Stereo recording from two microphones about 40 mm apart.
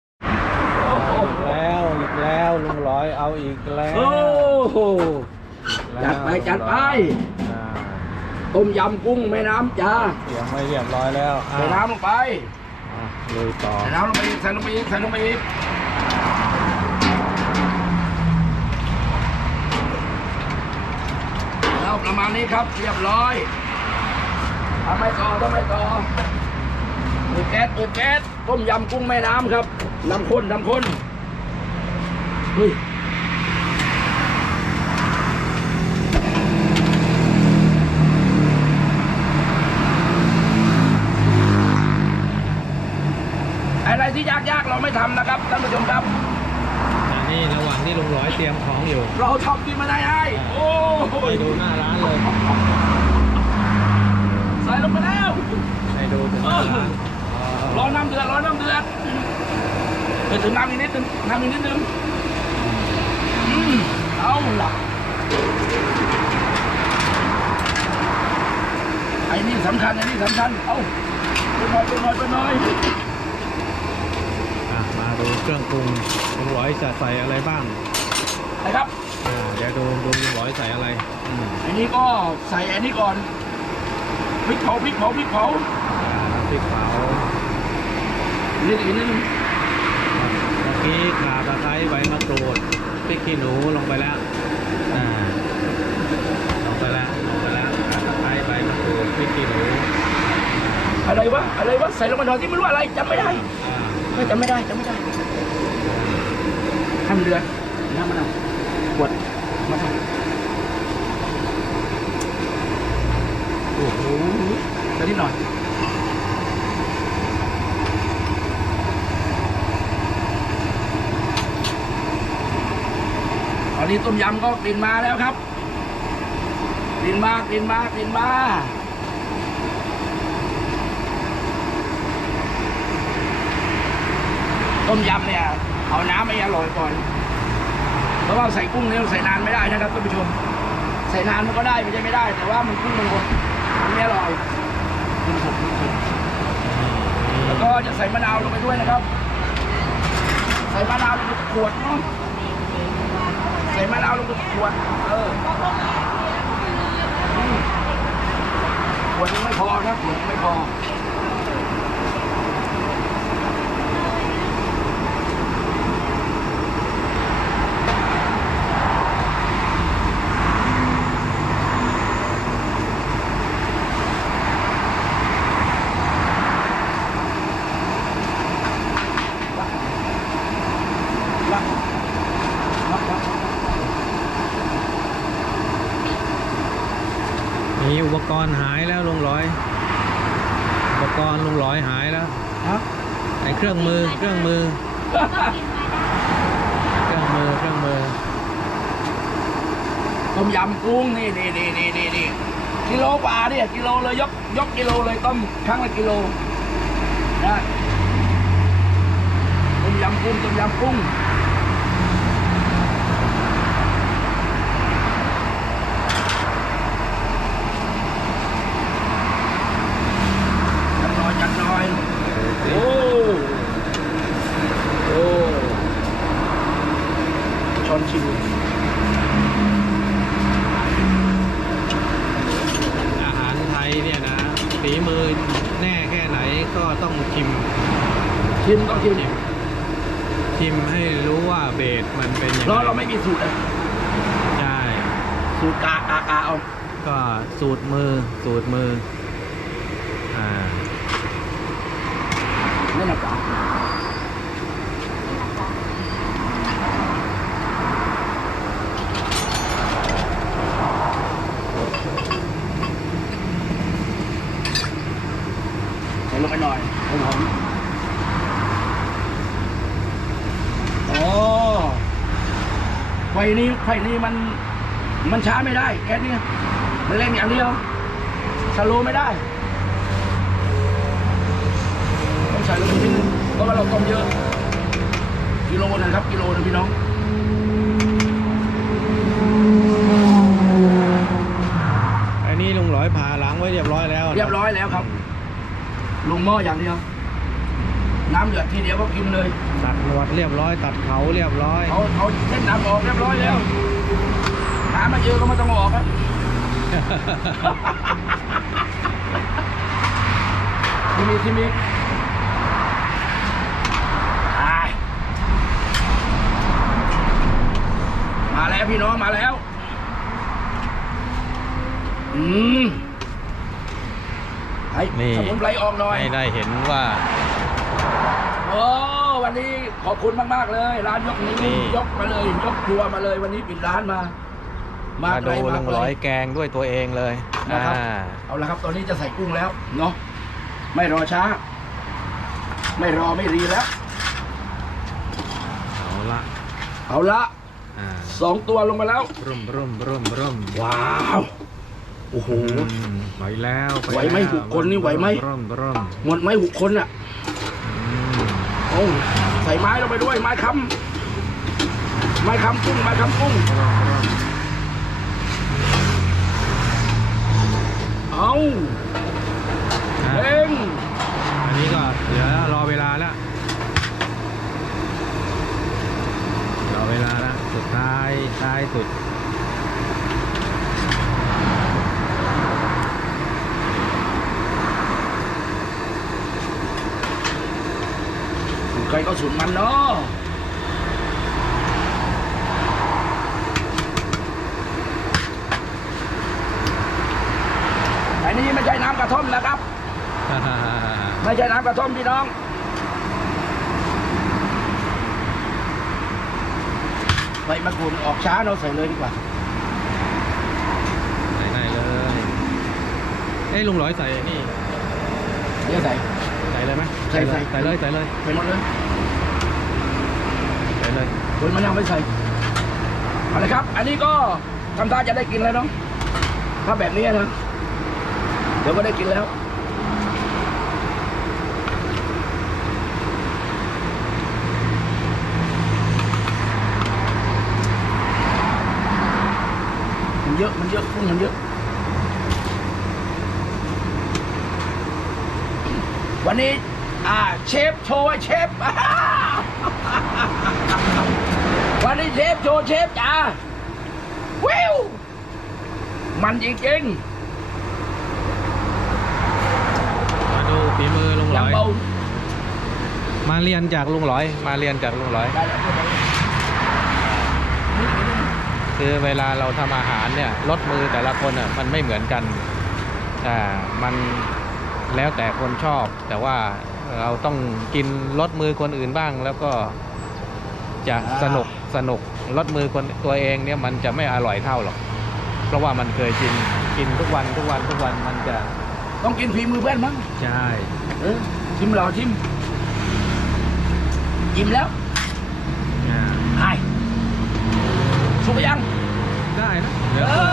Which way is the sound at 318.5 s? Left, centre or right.
Left.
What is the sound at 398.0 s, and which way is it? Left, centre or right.
Vehicle, left.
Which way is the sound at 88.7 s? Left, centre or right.
Centre.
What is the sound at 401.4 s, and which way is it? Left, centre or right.
Vehicle, left.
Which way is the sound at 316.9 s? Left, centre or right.
Left.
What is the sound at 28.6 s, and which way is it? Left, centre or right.
Speech, left.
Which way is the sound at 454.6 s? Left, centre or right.
Centre.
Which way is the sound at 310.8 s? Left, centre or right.
Left.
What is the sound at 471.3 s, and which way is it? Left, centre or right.
Speech, left.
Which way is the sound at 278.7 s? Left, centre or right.
Left.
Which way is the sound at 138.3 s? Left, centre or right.
Left.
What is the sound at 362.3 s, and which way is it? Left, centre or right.
Speech, left.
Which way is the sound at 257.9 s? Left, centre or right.
Left.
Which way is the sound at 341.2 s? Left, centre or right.
Left.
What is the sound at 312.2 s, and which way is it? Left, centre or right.
Vehicle, left.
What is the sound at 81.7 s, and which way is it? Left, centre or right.
Speech, centre.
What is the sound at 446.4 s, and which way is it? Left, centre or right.
Speech, left.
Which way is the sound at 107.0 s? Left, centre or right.
Centre.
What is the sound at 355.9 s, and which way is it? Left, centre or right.
Speech, centre.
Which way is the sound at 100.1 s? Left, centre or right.
Centre.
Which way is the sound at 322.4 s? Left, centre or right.
Left.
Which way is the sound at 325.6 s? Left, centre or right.
Left.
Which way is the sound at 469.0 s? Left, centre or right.
Left.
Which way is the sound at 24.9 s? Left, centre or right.
Left.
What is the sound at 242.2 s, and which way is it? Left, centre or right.
Speech, left.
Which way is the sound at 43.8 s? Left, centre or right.
Left.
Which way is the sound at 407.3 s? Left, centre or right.
Left.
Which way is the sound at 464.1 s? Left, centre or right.
Centre.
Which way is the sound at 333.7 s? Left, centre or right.
Left.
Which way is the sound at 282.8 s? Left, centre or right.
Centre.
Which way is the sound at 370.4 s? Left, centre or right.
Left.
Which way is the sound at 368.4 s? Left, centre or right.
Left.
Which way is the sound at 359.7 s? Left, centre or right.
Left.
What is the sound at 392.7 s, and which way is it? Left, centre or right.
Vehicle, left.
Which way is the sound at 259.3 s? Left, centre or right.
Left.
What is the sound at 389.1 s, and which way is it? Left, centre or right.
Speech, centre.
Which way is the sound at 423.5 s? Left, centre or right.
Left.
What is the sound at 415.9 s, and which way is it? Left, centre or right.
Speech, centre.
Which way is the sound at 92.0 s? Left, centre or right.
Centre.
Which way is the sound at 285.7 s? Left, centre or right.
Centre.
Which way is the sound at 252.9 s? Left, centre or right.
Left.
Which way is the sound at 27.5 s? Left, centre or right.
Centre.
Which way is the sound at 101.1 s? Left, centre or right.
Left.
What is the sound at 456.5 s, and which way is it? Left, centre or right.
Speech, left.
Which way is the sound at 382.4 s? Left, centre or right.
Left.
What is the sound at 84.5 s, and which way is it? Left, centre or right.
Speech, left.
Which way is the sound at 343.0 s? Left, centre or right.
Left.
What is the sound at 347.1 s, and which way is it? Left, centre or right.
Mechanisms, left.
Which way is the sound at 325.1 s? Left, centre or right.
Centre.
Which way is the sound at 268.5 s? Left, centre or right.
Centre.